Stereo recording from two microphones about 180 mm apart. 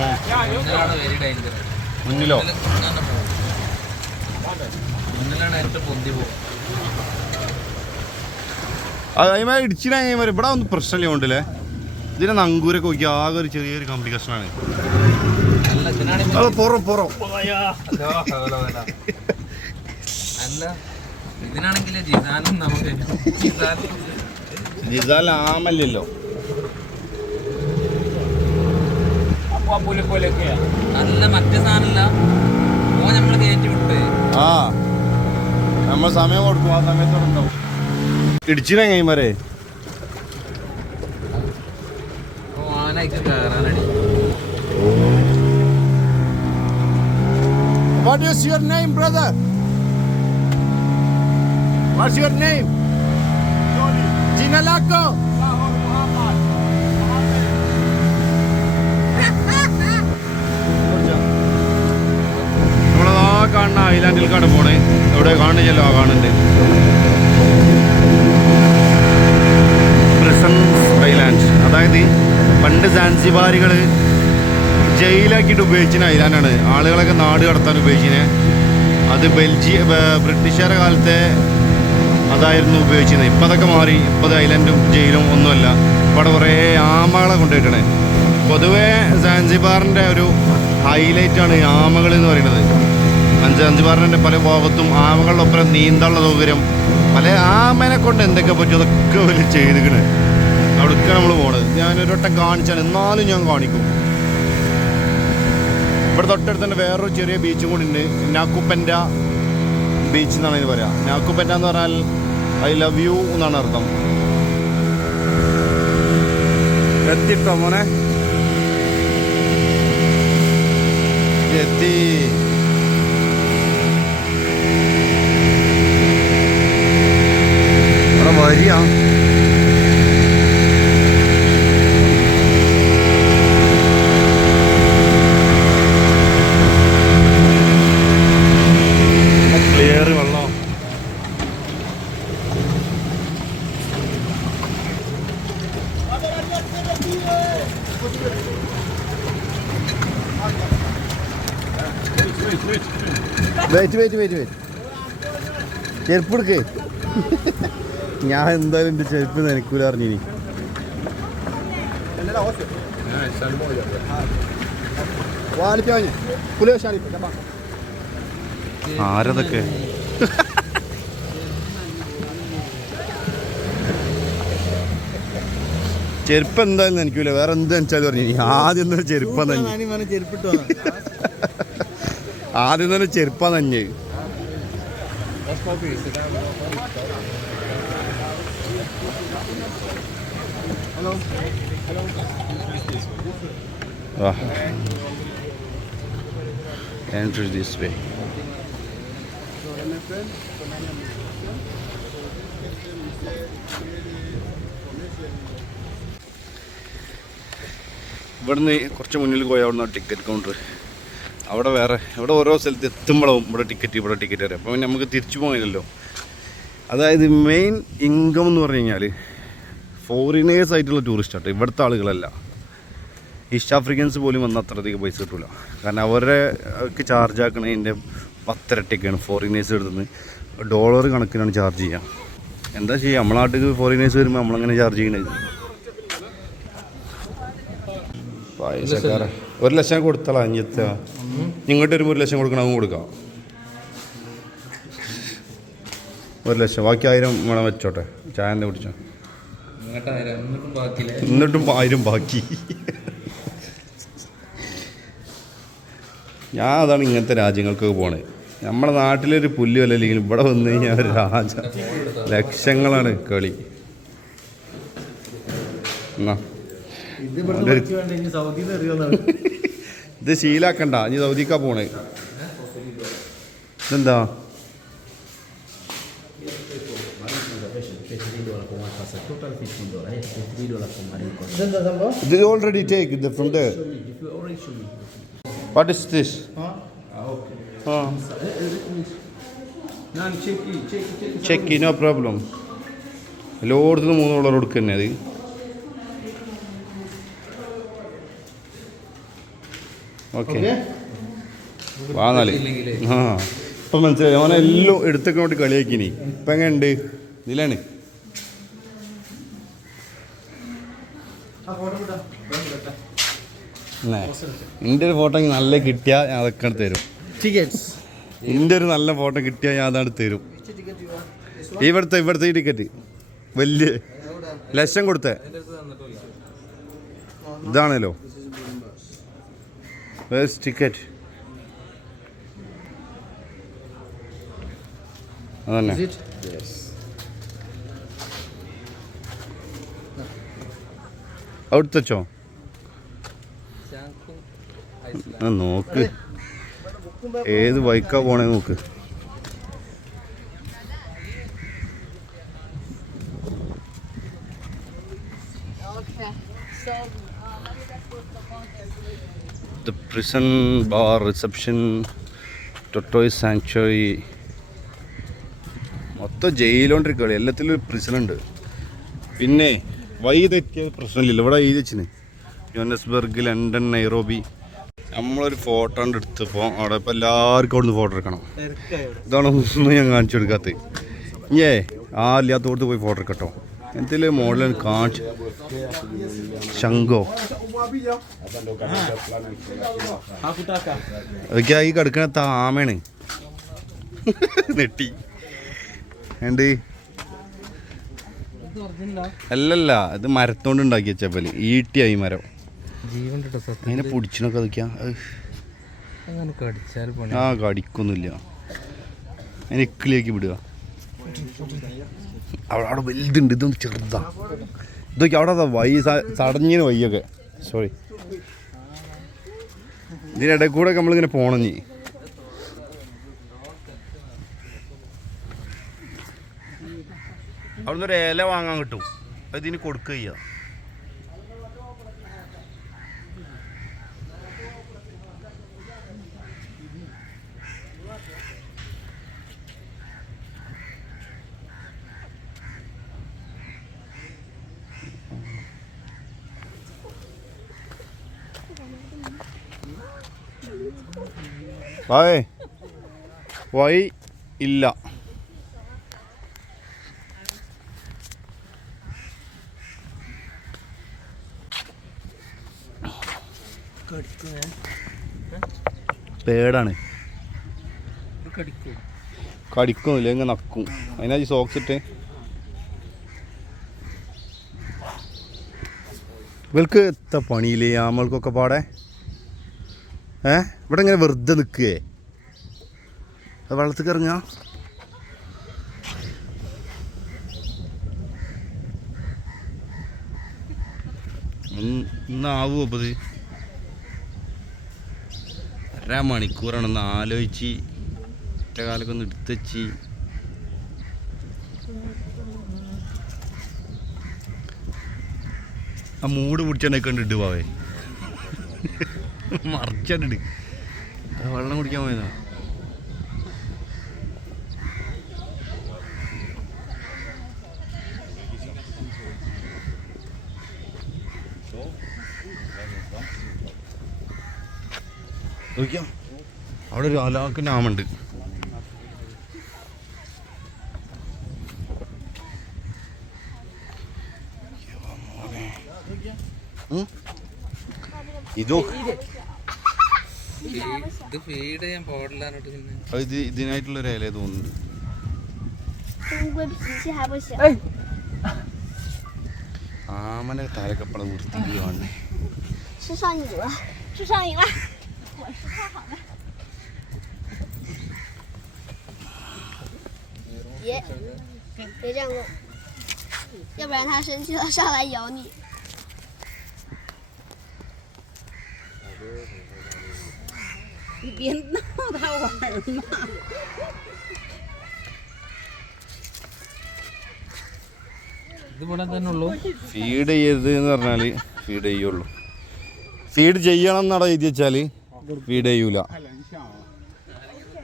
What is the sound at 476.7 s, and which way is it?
Speech, 10° right (ahead or behind).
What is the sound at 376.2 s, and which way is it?
Speech, centre (ahead or behind).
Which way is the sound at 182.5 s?
10° left (ahead or behind).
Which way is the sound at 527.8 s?
5° left (ahead or behind).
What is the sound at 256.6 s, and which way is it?
A man's voice, 5° left (ahead or behind).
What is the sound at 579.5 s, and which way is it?
Speech, 5° left (ahead or behind).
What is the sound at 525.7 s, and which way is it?
Speech, 15° left (ahead or behind).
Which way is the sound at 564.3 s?
25° left (ahead or behind).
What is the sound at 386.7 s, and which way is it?
Speech, 5° left (ahead or behind).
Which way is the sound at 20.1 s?
Centre (ahead or behind).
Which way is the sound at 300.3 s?
5° left (ahead or behind).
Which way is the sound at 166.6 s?
60° right (ahead or behind).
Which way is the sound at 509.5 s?
10° left (ahead or behind).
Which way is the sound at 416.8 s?
20° left (ahead or behind).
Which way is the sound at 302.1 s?
10° left (ahead or behind).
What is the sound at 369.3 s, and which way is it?
Speech, 30° left (ahead or behind).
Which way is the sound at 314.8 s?
10° right (ahead or behind).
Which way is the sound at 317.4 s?
55° right (ahead or behind).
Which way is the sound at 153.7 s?
20° right (ahead or behind).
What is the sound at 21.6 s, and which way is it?
Speech, 65° left (ahead or behind).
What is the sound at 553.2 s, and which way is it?
Speech, 25° left (ahead or behind).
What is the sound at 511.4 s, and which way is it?
Speech, 5° left (ahead or behind).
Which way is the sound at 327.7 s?
15° left (ahead or behind).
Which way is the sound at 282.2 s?
15° left (ahead or behind).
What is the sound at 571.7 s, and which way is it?
Speech, 30° right (ahead or behind).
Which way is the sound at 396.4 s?
20° left (ahead or behind).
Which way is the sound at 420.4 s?
10° left (ahead or behind).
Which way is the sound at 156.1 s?
20° right (ahead or behind).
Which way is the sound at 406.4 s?
75° left (ahead or behind).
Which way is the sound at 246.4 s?
15° left (ahead or behind).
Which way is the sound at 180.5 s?
15° left (ahead or behind).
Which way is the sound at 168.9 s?
Centre (ahead or behind).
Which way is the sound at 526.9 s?
10° right (ahead or behind).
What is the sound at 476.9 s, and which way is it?
Speech, 10° left (ahead or behind).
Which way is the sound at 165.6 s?
30° right (ahead or behind).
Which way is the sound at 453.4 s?
10° left (ahead or behind).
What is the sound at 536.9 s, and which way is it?
Dog, 15° right (ahead or behind).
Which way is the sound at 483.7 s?
20° left (ahead or behind).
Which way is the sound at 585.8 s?
20° left (ahead or behind).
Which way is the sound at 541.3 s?
70° left (ahead or behind).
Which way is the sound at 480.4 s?
15° left (ahead or behind).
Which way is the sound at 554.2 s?
35° right (ahead or behind).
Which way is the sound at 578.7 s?
40° right (ahead or behind).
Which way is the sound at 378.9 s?
15° left (ahead or behind).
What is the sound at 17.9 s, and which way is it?
Speech, centre (ahead or behind).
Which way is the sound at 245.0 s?
5° left (ahead or behind).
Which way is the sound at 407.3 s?
5° left (ahead or behind).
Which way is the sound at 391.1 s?
5° right (ahead or behind).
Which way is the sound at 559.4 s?
10° left (ahead or behind).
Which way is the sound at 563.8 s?
25° left (ahead or behind).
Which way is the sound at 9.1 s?
10° left (ahead or behind).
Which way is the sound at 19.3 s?
15° right (ahead or behind).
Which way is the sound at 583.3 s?
15° left (ahead or behind).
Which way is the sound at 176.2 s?
10° left (ahead or behind).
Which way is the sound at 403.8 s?
5° left (ahead or behind).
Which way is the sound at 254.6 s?
20° left (ahead or behind).